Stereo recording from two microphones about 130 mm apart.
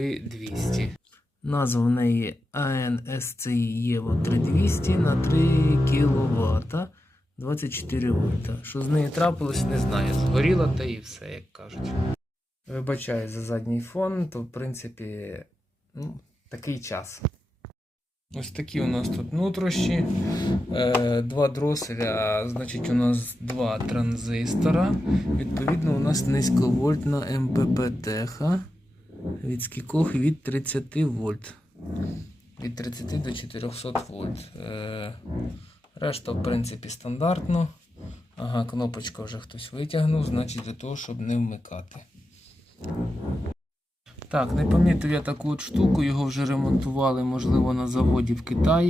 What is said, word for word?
двісті. Назва в неї А Н С Ц І Evo три двісті на три кіловата, двадцять чотири вольта. Що з нею трапилось, не знаю. Згоріла та і все, як кажуть. Вибачаю за задній фон, то в принципі, ну, такий час. Ось такі у нас тут нутрощі, два дроселя, значить у нас два транзистора, відповідно у нас низьковольтна Ем Пе Пе теха, від скількох? Від тридцяти вольт, від тридцяти до чотирьохсот вольт. Решта в принципі стандартно, ага, кнопочка вже хтось витягнув, значить для того, щоб не вмикати. Так, не помітив я таку от штуку, його вже ремонтували, можливо, на заводі в Китаї.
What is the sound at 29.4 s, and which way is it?
Speech, 15° left (ahead or behind).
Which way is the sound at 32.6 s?
30° left (ahead or behind).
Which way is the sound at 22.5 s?
10° left (ahead or behind).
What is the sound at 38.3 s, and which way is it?
Speech, 40° left (ahead or behind).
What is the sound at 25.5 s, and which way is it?
Speech, 20° left (ahead or behind).